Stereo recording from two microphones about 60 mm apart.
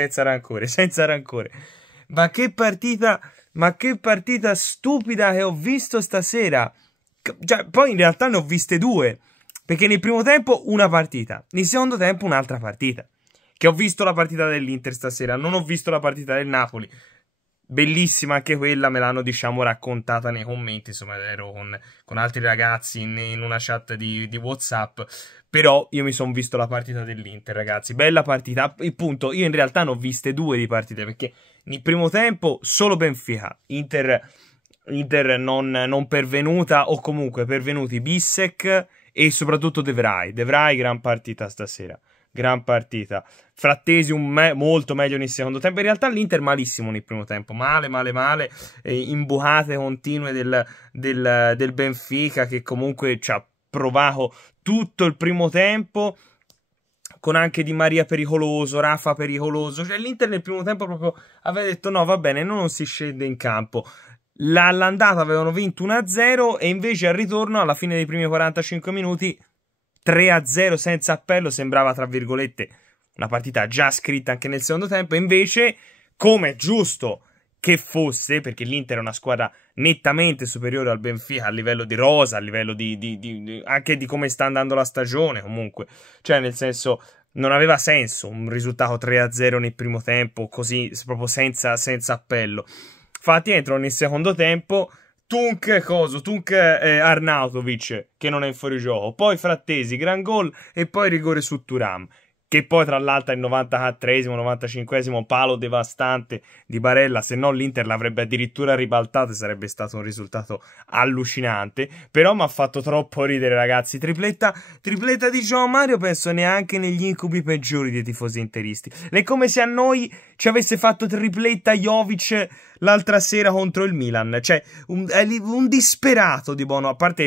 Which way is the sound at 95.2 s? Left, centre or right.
Left.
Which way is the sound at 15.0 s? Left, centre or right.
Left.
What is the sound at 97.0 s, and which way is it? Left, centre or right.
Speech, left.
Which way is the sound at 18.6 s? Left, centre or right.
Left.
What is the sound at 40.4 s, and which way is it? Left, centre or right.
Speech, centre.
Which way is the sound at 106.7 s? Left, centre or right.
Left.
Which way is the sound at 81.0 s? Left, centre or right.
Left.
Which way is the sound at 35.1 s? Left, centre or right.
Centre.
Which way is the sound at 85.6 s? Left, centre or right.
Centre.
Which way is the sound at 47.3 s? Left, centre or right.
Left.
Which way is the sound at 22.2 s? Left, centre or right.
Left.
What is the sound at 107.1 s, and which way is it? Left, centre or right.
Speech, left.